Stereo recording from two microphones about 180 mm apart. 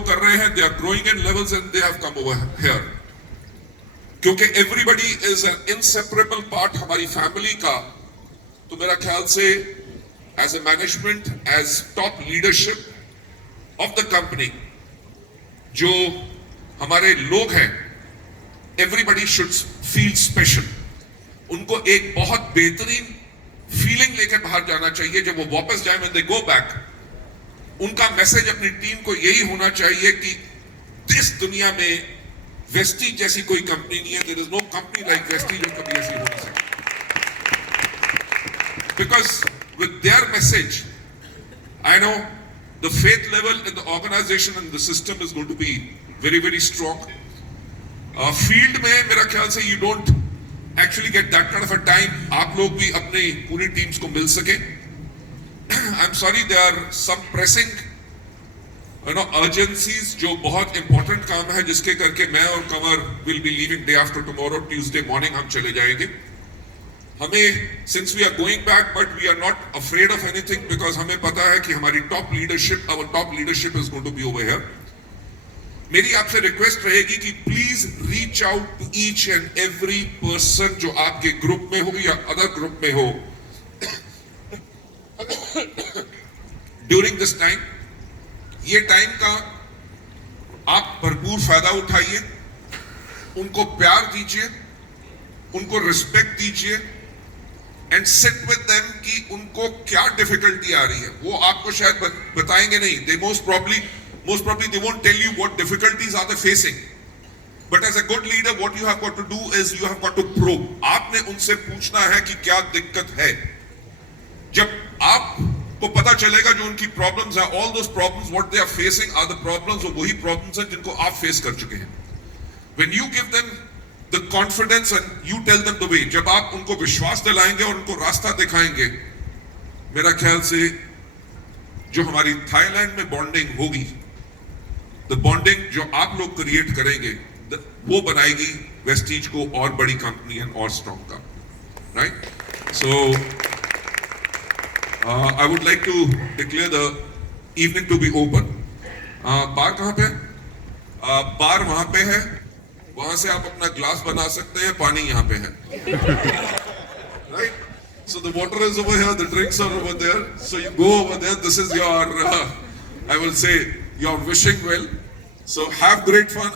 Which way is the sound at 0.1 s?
50° left (ahead or behind).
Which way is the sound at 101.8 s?
35° left (ahead or behind).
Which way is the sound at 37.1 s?
30° left (ahead or behind).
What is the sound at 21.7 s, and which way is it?
A man's voice, 50° left (ahead or behind).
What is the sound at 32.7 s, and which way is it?
A man's voice, 55° left (ahead or behind).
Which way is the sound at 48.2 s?
60° left (ahead or behind).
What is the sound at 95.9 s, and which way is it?
A man's voice, 65° left (ahead or behind).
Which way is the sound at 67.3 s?
60° left (ahead or behind).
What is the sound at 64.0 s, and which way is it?
A man's voice, 40° left (ahead or behind).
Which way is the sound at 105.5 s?
50° left (ahead or behind).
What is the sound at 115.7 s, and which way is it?
A man's voice, 65° left (ahead or behind).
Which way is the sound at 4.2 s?
60° left (ahead or behind).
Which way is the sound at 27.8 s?
55° left (ahead or behind).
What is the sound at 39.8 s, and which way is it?
A man's voice, 60° left (ahead or behind).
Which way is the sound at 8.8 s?
55° left (ahead or behind).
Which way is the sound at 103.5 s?
60° left (ahead or behind).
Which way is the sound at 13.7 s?
55° left (ahead or behind).